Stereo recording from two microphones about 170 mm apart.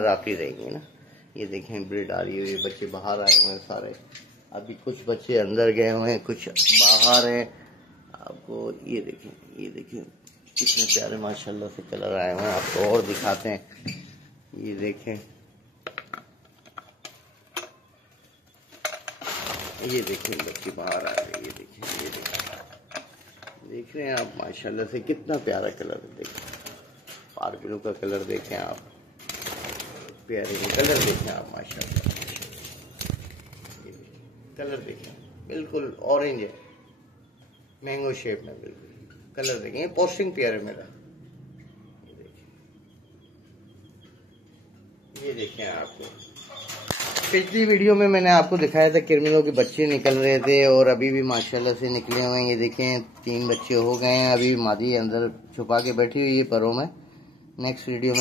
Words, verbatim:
रात्रि रहेंगे ना। ये देखें ब्रीड आ रही है, ये बच्चे बाहर आए हुए हैं सारे। अभी कुछ बच्चे अंदर गए हुए हैं, कुछ बाहर हैं। आपको ये देखें, ये देखें कितने प्यारे माशाल्लाह से कलर आए हुए हैं। आपको और दिखाते हैं, ये देखें, ये देखें बच्चे बाहर आ रहे हैं। ये देखें, ये देखें, देख रहे हैं आप माशाल्लाह से कितना प्यारा कलर है। देखें पारबिलों का कलर देखें आप, प्यारे कलर देखें आप माशाल्लाह। ये कलर देखें बिल्कुल ऑरेंज है, मैंगो शेप में बिल्कुल कलर देखें। पोस्टिंग पेयर है मेरा। ये देखें, ये देखें आपको पिछली वीडियो में मैंने आपको दिखाया था किरमिलों के बच्चे निकल रहे थे और अभी भी माशाल्लाह से निकले हुए हैं। ये देखें तीन बच्चे हो गए हैं। अभी मादी अंदर छुपा के बैठी हुई है परों में। नेक्स्ट वीडियो में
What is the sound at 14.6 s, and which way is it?
Speech, 60° left (ahead or behind).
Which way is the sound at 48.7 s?
15° right (ahead or behind).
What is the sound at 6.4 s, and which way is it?
Speech, 5° right (ahead or behind).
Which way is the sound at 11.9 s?
5° right (ahead or behind).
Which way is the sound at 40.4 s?
60° left (ahead or behind).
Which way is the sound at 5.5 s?
5° left (ahead or behind).